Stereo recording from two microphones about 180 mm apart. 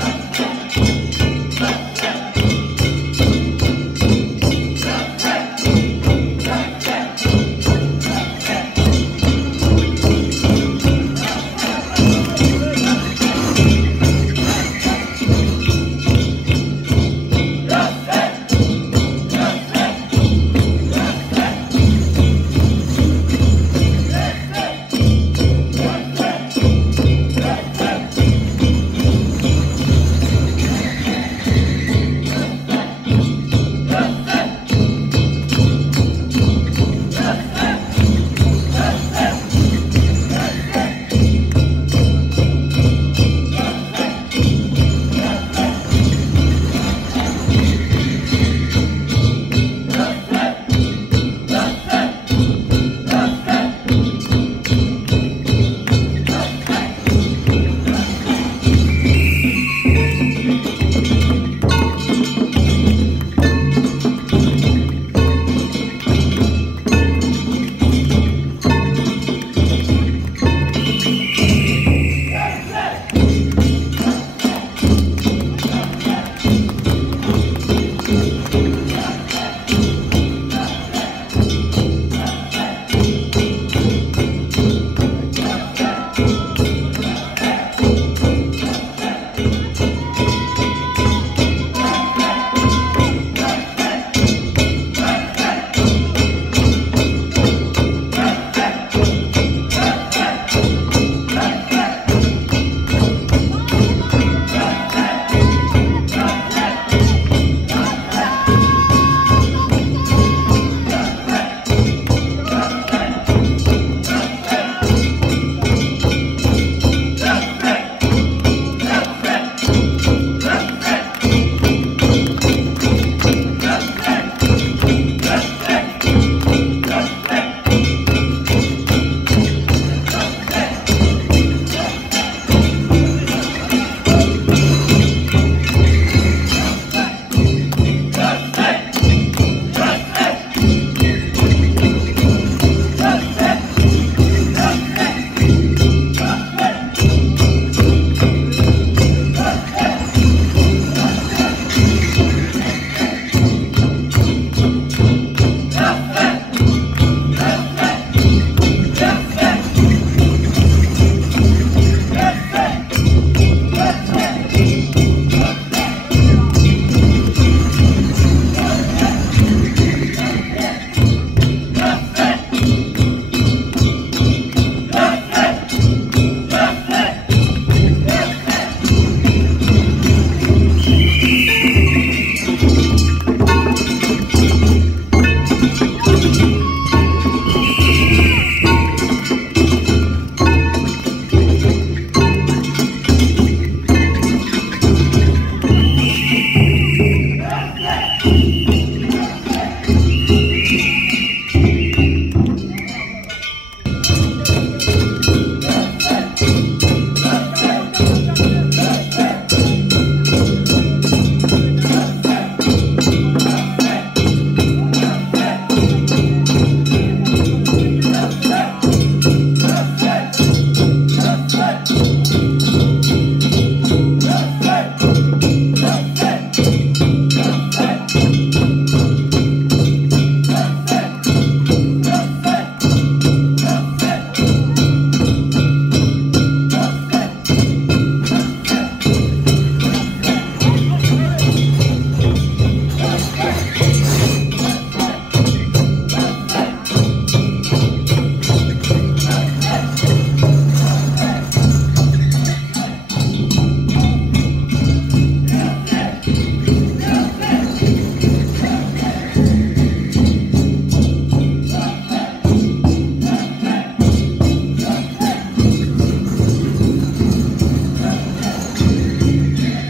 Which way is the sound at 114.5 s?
Centre (ahead or behind).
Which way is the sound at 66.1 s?
Centre (ahead or behind).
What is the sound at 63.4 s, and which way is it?
Music, centre (ahead or behind).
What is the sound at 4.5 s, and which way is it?
Music, 5° right (ahead or behind).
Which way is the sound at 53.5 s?
30° left (ahead or behind).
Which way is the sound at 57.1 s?
35° left (ahead or behind).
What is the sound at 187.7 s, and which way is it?
Music, centre (ahead or behind).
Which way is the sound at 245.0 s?
10° right (ahead or behind).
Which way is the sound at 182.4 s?
Centre (ahead or behind).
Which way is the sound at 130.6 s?
Centre (ahead or behind).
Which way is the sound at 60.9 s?
Centre (ahead or behind).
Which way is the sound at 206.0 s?
10° right (ahead or behind).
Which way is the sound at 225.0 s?
15° right (ahead or behind).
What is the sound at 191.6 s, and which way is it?
Music, centre (ahead or behind).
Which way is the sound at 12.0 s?
Centre (ahead or behind).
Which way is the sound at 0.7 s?
5° right (ahead or behind).